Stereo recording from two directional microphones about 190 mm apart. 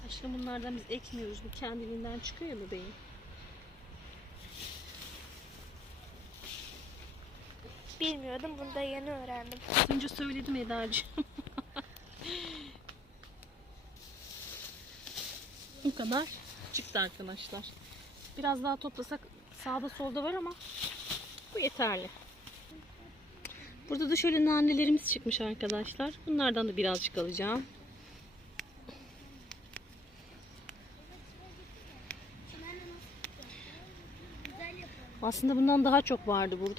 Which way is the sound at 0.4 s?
10° left (ahead or behind).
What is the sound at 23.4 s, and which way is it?
A woman's voice, 15° left (ahead or behind).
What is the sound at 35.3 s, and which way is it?
Speech, 15° left (ahead or behind).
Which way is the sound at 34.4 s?
5° left (ahead or behind).